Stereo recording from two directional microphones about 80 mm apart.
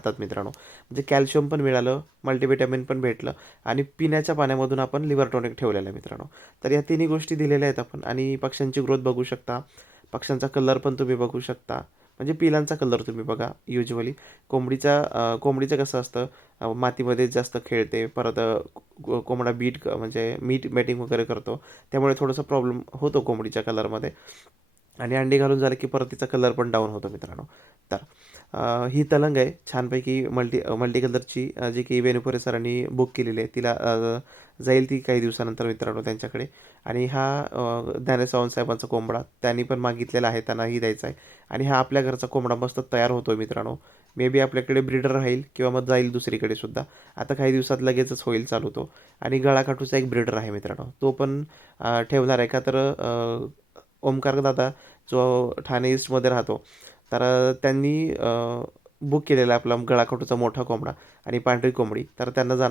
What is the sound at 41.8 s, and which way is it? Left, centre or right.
Speech, right.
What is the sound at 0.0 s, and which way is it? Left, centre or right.
Speech, right.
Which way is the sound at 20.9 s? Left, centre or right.
Right.